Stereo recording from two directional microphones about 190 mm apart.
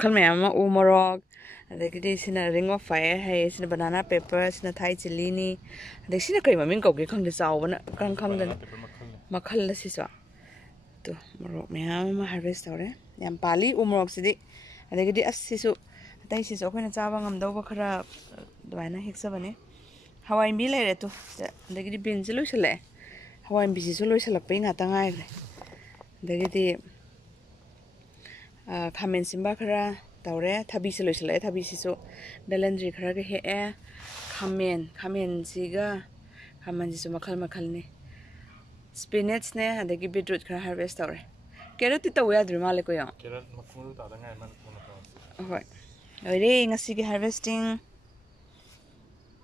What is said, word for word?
ꯃꯈꯜ ꯃꯌꯥꯝ ꯑꯃ ꯎ ꯃꯣꯔꯣꯛ ꯑꯗꯒꯤꯗꯤ ꯁꯤꯅ ring of fire ꯍꯥꯏ ꯁꯤꯅ banana pepper ꯁꯤꯅ Thai chili ꯅꯤ ꯑꯗꯒꯤ ꯁꯤꯅ ꯀꯔꯤ ꯃꯃꯤꯡ ꯀꯧꯒꯦ ꯈꯪꯗꯦ ꯆꯥꯎꯕꯅ ꯀꯔꯝ ꯈꯪꯗꯅ ꯃꯈꯜ ꯑꯁꯤꯁꯨ ꯇꯨ ꯃꯣꯔꯣꯛ ꯃꯌꯥꯝ ꯑꯃ harvest ꯇꯧꯔꯦ ꯌꯥꯝ ꯄꯥꯜꯂꯤ ꯎ ꯃꯣꯔꯣꯛꯁꯤꯗꯤ ꯑꯗꯒꯤꯗꯤ ꯑꯁ ꯁꯤꯁꯨ ꯑꯇꯩꯁꯤꯁꯨ ꯑꯩꯈꯣꯏꯅ ꯆꯥꯕ ꯉꯝꯗꯧꯕ ꯈꯔ ꯑꯗꯨꯃꯥꯏꯅ ꯍꯦꯛꯆꯕꯅꯦ ꯍꯋꯥꯏꯟꯕꯤ ꯂꯩꯔꯦ ꯇꯨ ꯑꯗꯒꯤꯗꯤ ꯕꯤꯟꯁꯤ ꯂꯣꯏꯁꯤꯜꯂꯛꯑꯦ ꯍꯋꯥꯏꯟꯕꯤꯁꯤꯁꯨ ꯂꯣꯏꯁꯤꯜꯂꯛꯄꯩ ꯉꯥꯛꯇ ꯉꯥꯏꯈ꯭ꯔꯦ ꯑꯗꯒꯤꯗꯤ ꯈꯥꯃꯦꯟ ꯁꯤꯟꯕ ꯈꯔ ꯇꯧꯔꯦ ꯊꯕꯤꯁꯤ ꯂꯣꯏꯁꯤꯜꯂꯛꯑꯦ ꯊꯕꯤꯁꯤꯁꯨ ꯕꯦꯂꯦꯟꯗ꯭ꯔꯤ ꯈꯔꯒ ꯍꯦꯛꯑꯦ ꯈꯥꯃꯦꯟ ꯈꯥꯃꯦꯟꯁꯤꯒ ꯈꯥꯃꯦꯟꯁꯤꯁꯨ ꯃꯈꯜ ꯃꯈꯜꯅꯤ ꯁ꯭ꯄꯤꯅꯦꯠꯁꯅꯦ ꯑꯗꯒꯤ ꯕꯤꯠꯔꯨꯠ ꯈꯔ ꯍꯥꯔꯚꯦꯁ ꯇꯧꯔꯦ ꯀꯦꯔꯣꯠꯇꯤ ꯇꯧꯕ ꯌꯥꯗ꯭ꯔꯤ ꯃꯥꯜꯂꯦꯀꯣ ꯌꯥꯝ ꯀꯦꯔꯣꯠ ꯃꯈꯣꯡꯗꯨ ꯇꯥꯗ ꯉꯥꯏ ꯃꯥꯅ ꯊꯣꯡꯅ ꯍꯣꯏ ꯂꯣꯏꯔꯦ ꯉꯁꯤꯒꯤ ꯍꯥꯔꯚꯦꯁꯇꯤꯡ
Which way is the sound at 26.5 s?
10° left (ahead or behind).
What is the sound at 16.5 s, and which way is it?
Speech, 15° left (ahead or behind).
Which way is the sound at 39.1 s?
Centre (ahead or behind).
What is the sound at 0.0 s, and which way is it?
Speech, 10° left (ahead or behind).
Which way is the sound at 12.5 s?
15° left (ahead or behind).